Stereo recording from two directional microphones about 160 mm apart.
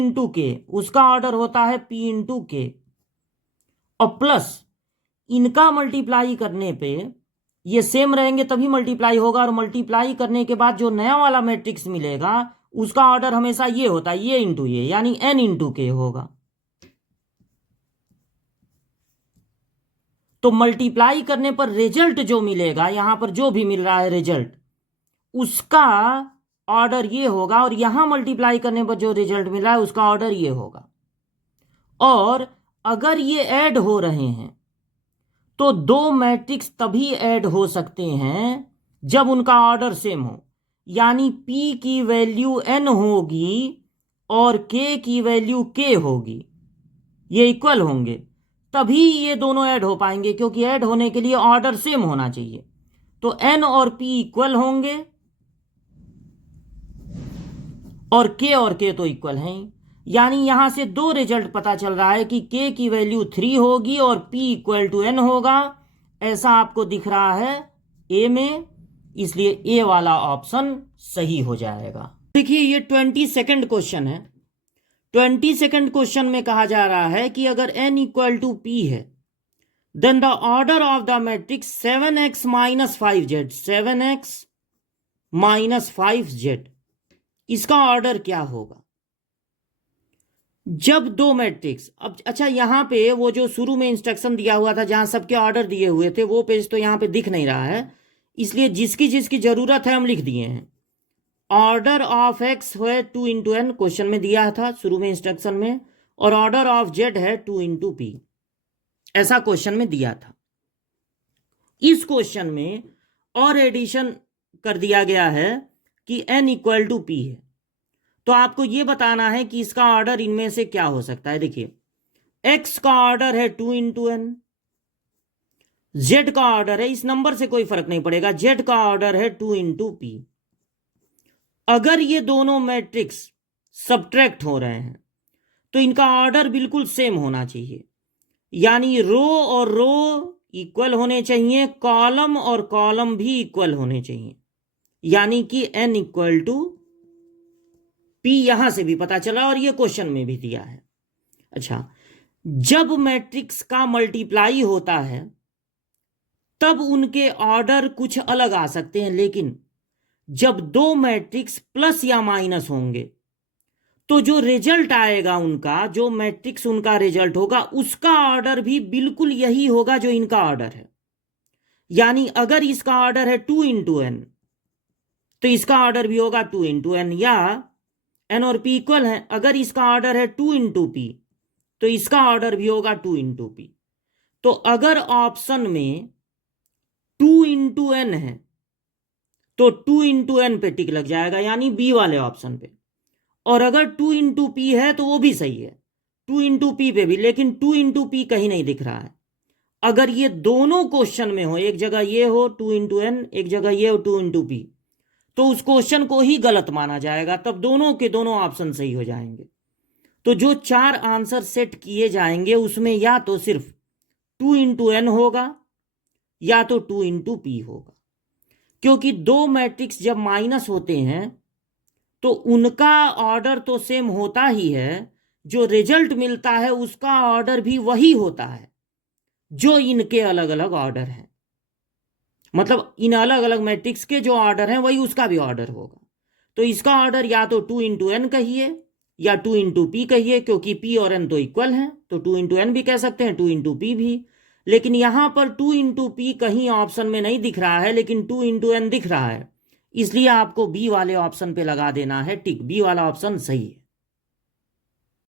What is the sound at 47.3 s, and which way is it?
Speech, 35° right (ahead or behind).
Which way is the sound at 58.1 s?
35° right (ahead or behind).